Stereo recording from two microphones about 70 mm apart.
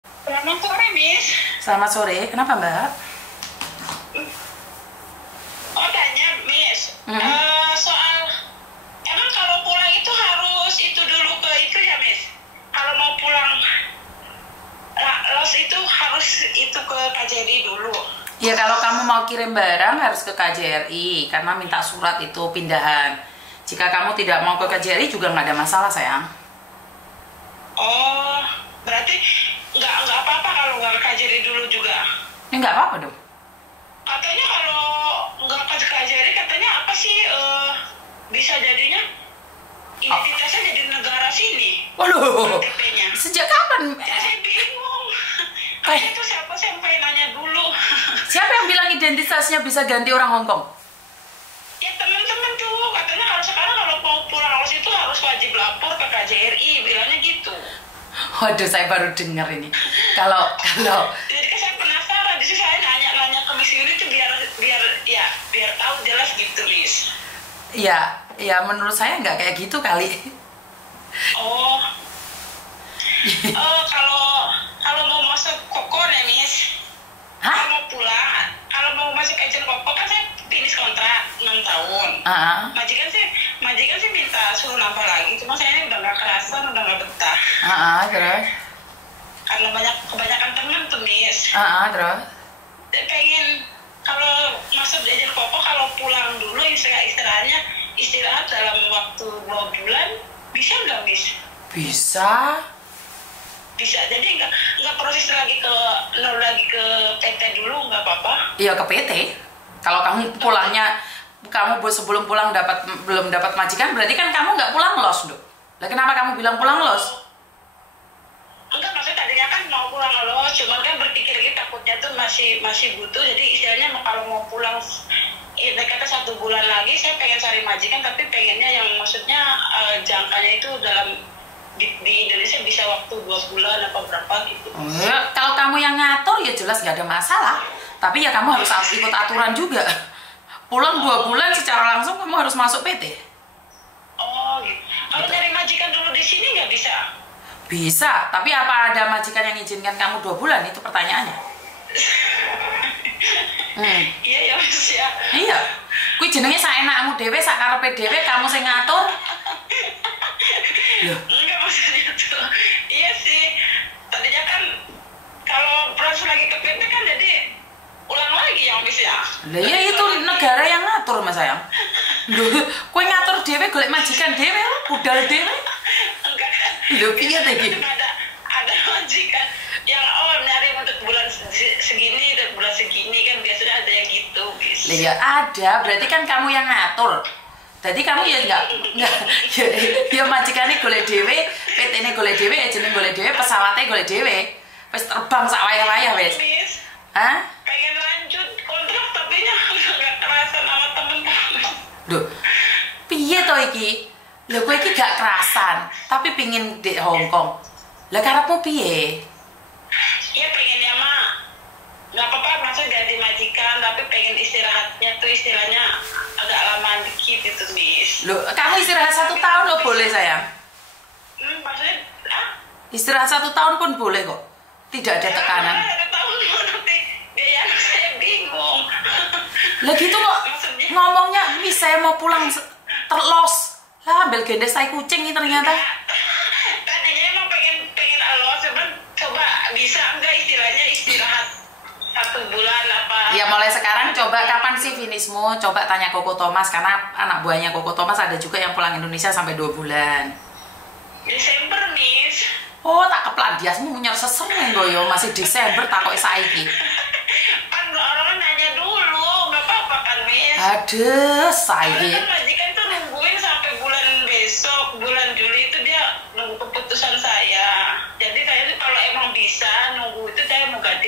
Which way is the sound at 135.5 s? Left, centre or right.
Centre.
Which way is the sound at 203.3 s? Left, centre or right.
Centre.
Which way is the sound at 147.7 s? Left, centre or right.
Centre.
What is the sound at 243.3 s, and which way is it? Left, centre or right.
A woman's voice, centre.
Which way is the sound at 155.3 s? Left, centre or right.
Centre.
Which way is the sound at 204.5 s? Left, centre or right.
Centre.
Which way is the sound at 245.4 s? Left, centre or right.
Centre.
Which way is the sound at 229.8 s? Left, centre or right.
Centre.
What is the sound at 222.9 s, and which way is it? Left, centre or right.
A woman's voice, centre.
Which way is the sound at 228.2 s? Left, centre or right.
Left.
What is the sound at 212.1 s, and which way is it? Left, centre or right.
A woman's voice, left.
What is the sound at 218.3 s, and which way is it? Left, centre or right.
A woman's voice, centre.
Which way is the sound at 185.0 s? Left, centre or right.
Centre.